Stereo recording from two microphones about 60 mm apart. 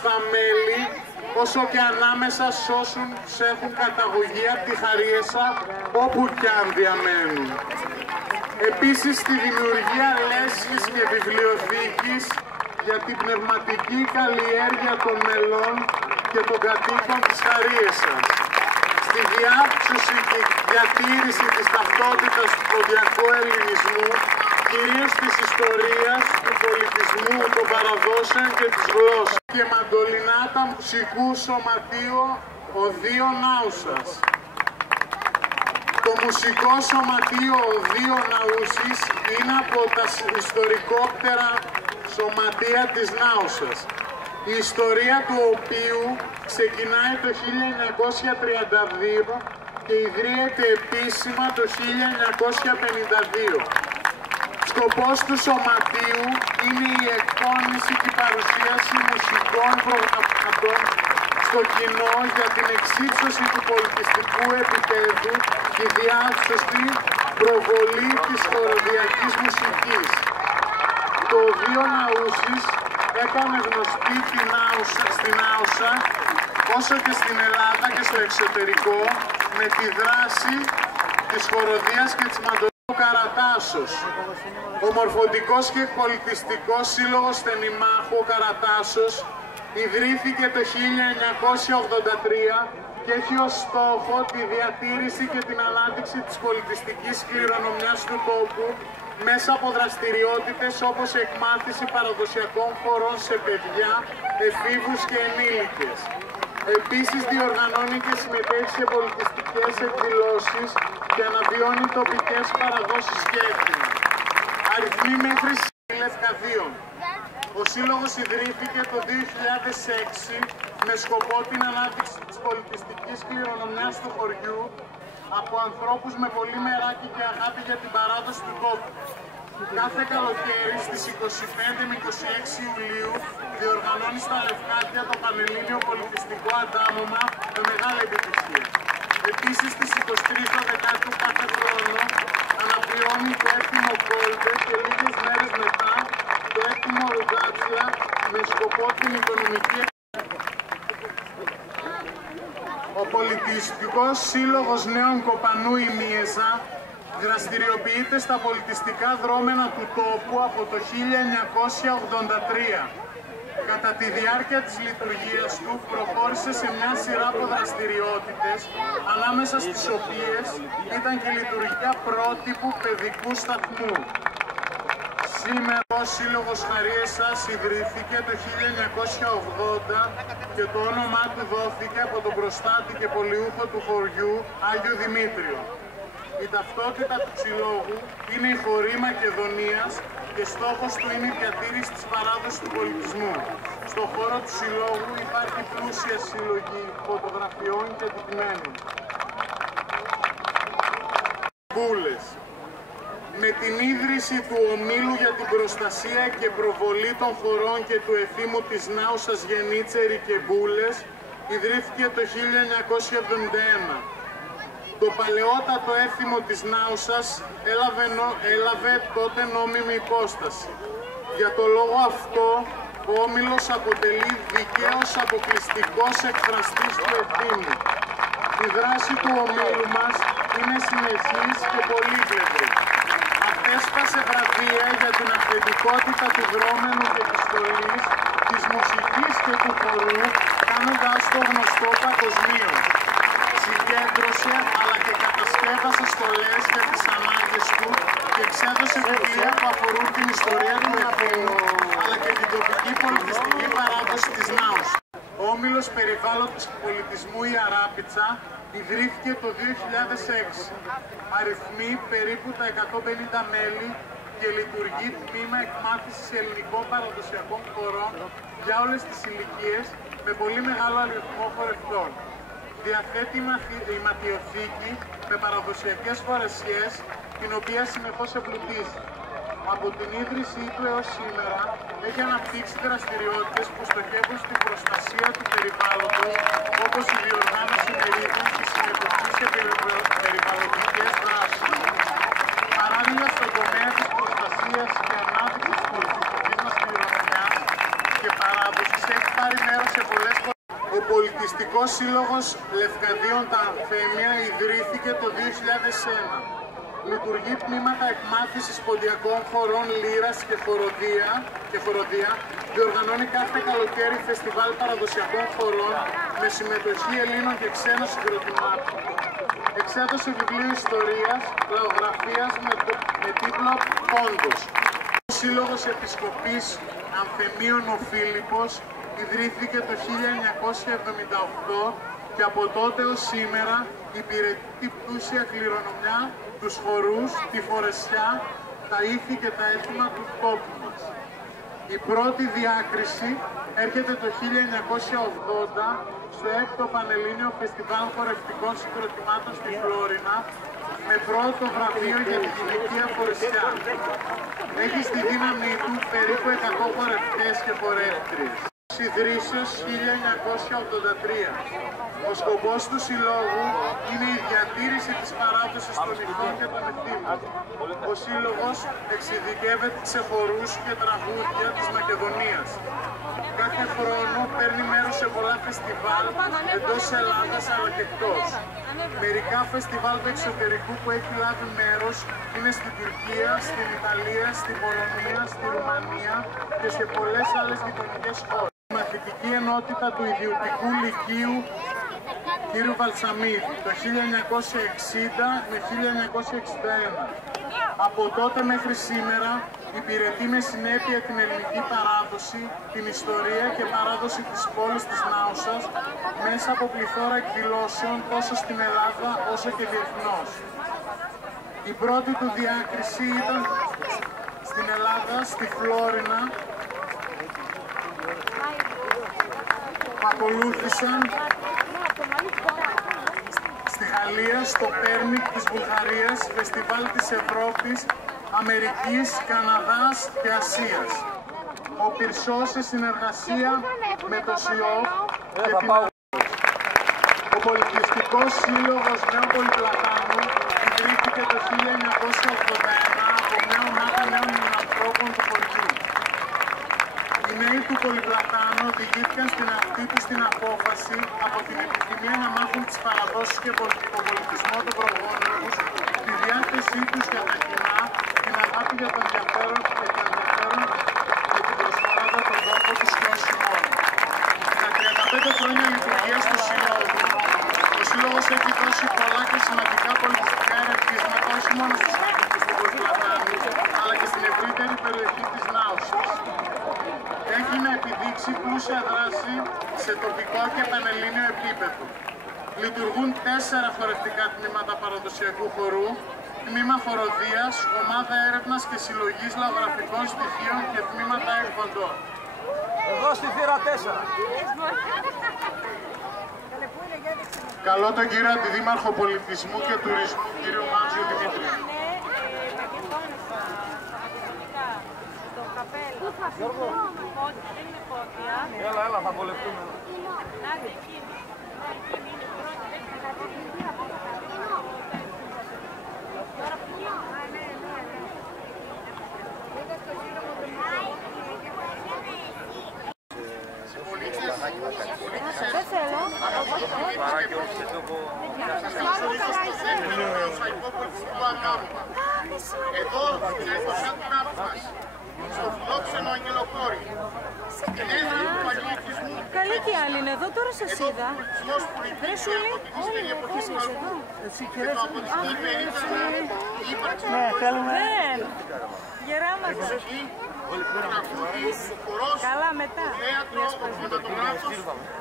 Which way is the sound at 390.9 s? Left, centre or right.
Left.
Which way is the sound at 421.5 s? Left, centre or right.
Left.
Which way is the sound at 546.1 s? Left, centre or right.
Left.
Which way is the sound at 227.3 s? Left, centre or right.
Centre.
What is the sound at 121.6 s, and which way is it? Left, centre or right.
A man's voice, left.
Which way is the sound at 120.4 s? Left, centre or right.
Left.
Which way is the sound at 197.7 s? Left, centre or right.
Left.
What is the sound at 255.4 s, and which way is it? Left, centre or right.
A man's voice, left.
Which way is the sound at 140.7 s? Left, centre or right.
Centre.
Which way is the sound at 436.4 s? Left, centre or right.
Left.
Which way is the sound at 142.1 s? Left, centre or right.
Centre.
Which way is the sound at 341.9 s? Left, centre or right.
Left.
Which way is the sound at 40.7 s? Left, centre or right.
Left.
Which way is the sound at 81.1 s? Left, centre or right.
Right.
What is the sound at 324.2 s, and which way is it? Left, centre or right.
A man's voice, right.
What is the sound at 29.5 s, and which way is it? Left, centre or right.
Speech, left.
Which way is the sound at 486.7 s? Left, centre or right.
Right.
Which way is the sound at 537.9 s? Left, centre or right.
Right.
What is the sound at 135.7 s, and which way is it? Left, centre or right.
Speech, centre.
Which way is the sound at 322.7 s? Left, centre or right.
Centre.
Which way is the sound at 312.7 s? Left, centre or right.
Left.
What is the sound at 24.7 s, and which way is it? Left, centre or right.
Applause, right.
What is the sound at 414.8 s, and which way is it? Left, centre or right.
A man's voice, left.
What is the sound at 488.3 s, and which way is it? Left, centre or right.
Speech, right.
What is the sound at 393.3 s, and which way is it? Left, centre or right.
A man's voice, left.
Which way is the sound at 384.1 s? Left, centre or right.
Left.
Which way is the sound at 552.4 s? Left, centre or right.
Right.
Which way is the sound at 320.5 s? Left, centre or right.
Left.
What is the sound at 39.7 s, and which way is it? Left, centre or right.
Speech, centre.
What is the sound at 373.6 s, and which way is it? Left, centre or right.
Speech, left.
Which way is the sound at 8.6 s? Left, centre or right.
Left.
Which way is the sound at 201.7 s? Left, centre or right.
Left.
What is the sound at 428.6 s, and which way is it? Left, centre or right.
Speech, left.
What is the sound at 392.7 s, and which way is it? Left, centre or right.
Speech, left.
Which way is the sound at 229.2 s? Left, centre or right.
Left.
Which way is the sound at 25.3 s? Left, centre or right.
Right.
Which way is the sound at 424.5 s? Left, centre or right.
Left.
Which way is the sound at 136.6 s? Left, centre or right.
Left.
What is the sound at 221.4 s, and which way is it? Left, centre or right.
Speech, left.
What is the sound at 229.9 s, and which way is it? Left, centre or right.
Speech, left.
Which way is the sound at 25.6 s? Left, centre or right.
Right.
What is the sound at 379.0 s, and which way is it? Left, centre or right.
Speech, left.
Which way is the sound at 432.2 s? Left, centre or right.
Left.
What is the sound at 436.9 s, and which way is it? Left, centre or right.
Applause, left.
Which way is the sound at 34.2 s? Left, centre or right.
Left.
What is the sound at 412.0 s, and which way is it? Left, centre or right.
Speech, left.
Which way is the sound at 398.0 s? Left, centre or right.
Left.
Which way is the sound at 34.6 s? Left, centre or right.
Left.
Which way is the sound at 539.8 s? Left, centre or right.
Right.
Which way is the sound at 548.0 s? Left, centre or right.
Right.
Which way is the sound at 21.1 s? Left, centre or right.
Right.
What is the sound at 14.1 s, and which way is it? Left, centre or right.
A man's voice, left.